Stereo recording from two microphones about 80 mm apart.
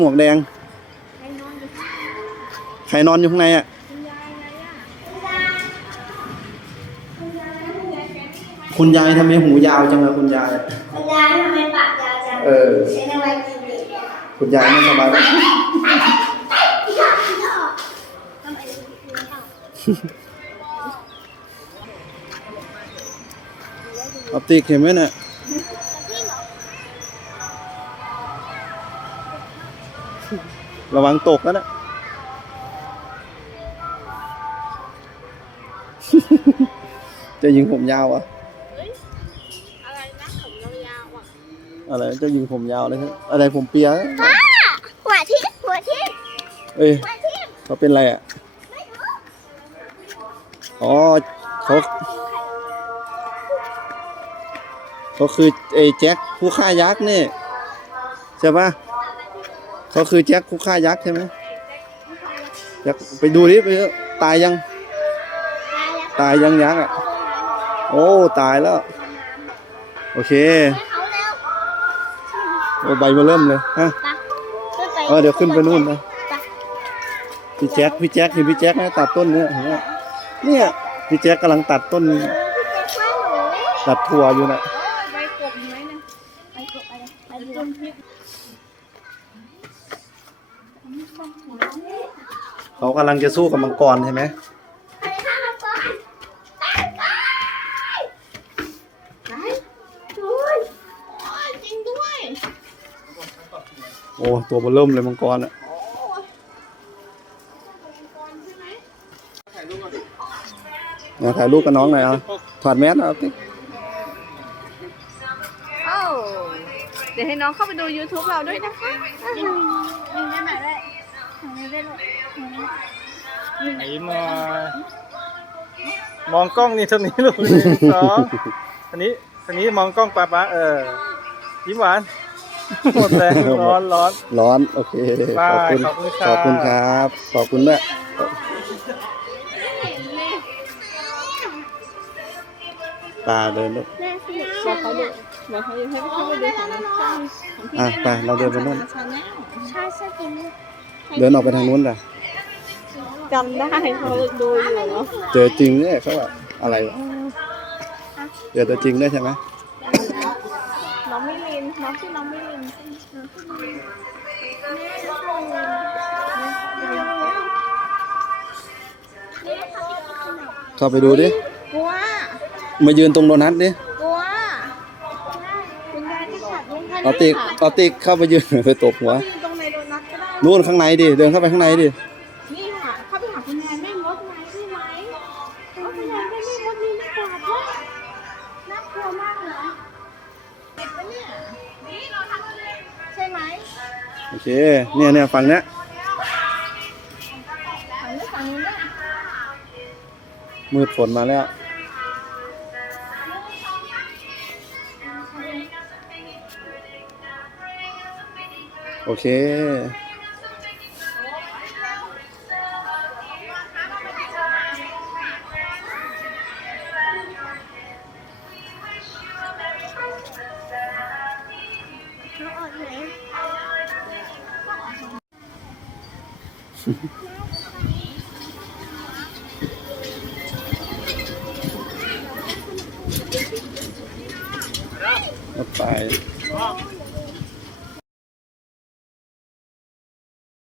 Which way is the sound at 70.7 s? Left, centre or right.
Centre.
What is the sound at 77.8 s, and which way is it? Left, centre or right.
Speech, right.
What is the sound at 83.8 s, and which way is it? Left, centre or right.
Speech, right.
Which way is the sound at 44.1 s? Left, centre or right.
Right.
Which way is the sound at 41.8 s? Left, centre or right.
Right.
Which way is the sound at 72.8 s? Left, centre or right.
Right.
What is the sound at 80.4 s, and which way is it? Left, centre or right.
Speech, right.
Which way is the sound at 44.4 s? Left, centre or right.
Centre.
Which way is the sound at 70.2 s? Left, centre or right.
Centre.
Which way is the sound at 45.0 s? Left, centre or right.
Centre.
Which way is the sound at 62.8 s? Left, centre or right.
Right.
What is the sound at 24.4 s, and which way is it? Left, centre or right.
Speech, right.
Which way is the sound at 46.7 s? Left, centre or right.
Right.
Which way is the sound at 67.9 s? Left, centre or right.
Right.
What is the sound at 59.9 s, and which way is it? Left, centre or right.
Speech, right.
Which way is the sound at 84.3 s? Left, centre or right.
Centre.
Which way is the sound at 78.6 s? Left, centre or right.
Right.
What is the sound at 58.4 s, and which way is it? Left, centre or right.
A man's voice, right.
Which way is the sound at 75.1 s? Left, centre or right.
Right.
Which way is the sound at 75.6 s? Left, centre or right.
Right.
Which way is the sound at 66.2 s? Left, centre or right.
Right.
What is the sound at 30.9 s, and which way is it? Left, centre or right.
Speech, centre.